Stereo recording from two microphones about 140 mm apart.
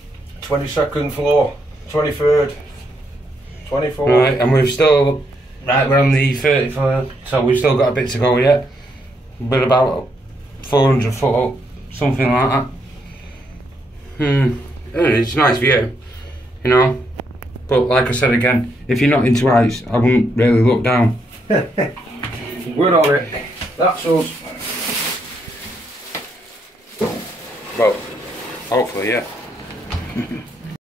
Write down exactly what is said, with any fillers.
twenty-second floor, twenty-third, twenty-fourth. Right, and we've still, right, we're on the thirty-third, so we've still got a bit to go yet. We're about four hundred foot up, something like that. Hmm, it's a nice view, you know. But like I said again, if you're not into heights, I wouldn't really look down. We're on it. That's us. Well, hopefully, yeah.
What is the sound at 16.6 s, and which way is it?
Speech, 15° left (ahead or behind).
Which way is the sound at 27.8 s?
15° left (ahead or behind).